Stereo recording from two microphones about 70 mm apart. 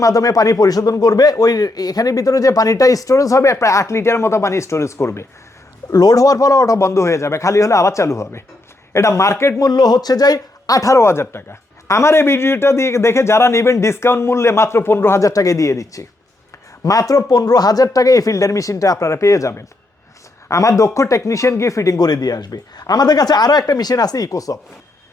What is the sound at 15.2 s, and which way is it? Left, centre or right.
Speech, left.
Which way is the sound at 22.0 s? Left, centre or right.
Left.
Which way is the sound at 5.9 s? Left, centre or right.
Left.